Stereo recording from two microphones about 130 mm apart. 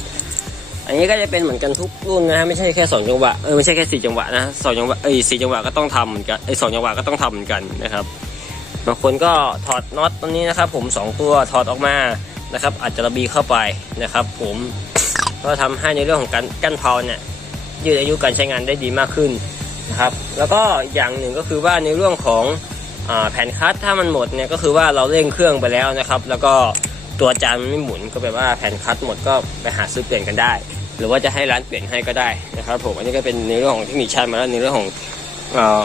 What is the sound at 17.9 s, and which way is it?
Speech, 15° right (ahead or behind).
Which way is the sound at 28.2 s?
20° right (ahead or behind).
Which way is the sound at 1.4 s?
30° right (ahead or behind).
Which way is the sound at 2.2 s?
20° right (ahead or behind).